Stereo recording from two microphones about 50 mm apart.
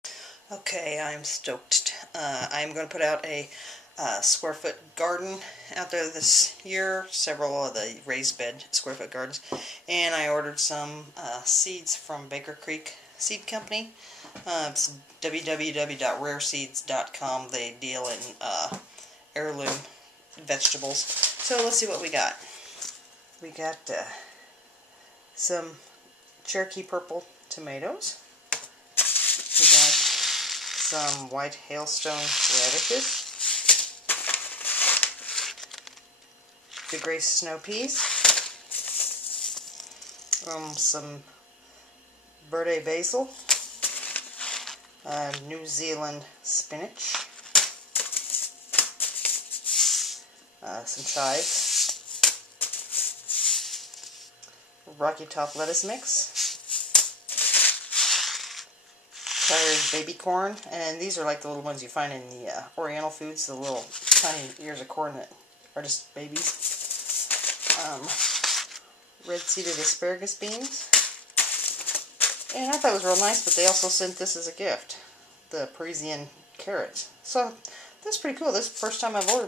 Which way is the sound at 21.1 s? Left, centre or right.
Right.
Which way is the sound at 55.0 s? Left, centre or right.
Centre.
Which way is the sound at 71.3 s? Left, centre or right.
Left.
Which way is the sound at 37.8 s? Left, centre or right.
Centre.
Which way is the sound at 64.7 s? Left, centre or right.
Centre.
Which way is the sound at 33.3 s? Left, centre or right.
Centre.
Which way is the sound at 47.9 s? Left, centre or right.
Left.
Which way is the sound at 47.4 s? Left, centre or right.
Centre.